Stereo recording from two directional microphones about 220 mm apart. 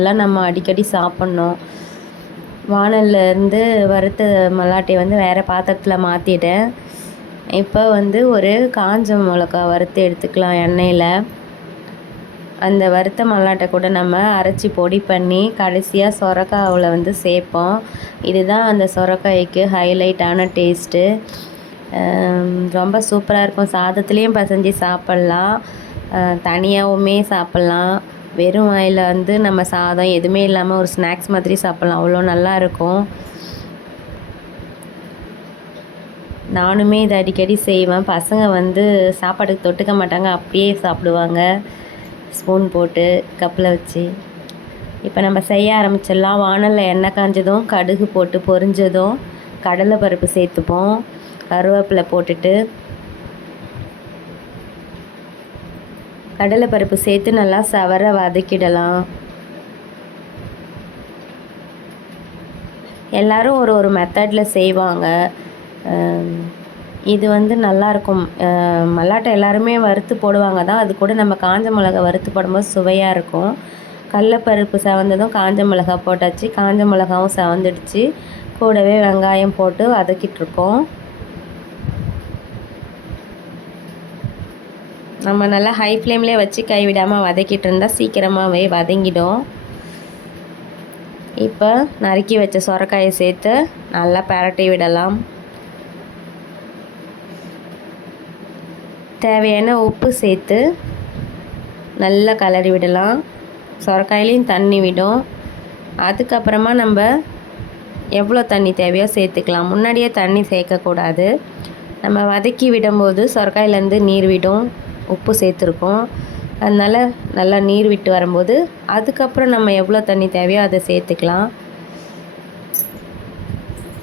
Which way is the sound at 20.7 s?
30° left (ahead or behind).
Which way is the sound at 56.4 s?
25° left (ahead or behind).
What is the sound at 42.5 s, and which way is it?
Speech, 20° left (ahead or behind).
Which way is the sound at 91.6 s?
30° left (ahead or behind).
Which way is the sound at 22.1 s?
30° left (ahead or behind).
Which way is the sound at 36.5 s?
30° left (ahead or behind).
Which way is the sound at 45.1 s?
25° left (ahead or behind).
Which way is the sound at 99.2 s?
40° left (ahead or behind).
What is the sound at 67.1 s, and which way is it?
A woman's voice, 30° left (ahead or behind).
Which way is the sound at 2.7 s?
25° left (ahead or behind).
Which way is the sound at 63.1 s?
35° left (ahead or behind).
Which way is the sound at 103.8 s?
35° left (ahead or behind).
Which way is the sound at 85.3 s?
30° left (ahead or behind).